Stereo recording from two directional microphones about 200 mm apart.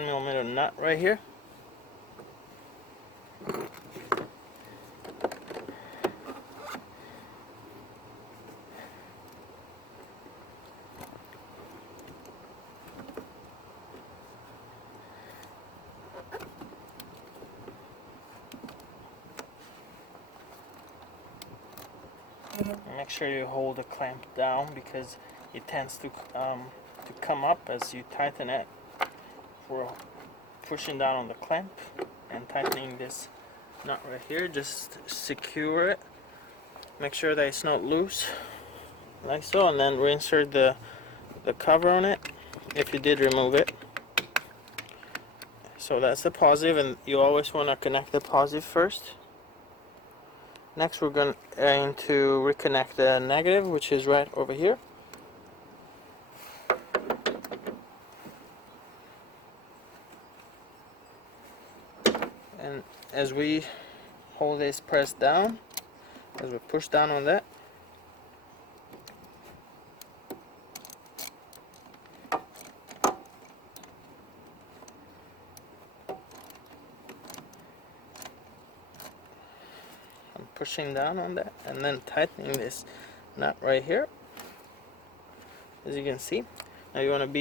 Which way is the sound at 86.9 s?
40° left (ahead or behind).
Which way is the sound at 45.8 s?
40° left (ahead or behind).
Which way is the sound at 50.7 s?
20° left (ahead or behind).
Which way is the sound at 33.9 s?
40° left (ahead or behind).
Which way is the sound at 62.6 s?
50° left (ahead or behind).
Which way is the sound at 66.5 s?
50° left (ahead or behind).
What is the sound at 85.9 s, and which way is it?
Speech, 45° left (ahead or behind).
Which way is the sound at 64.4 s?
45° left (ahead or behind).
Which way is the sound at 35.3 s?
55° left (ahead or behind).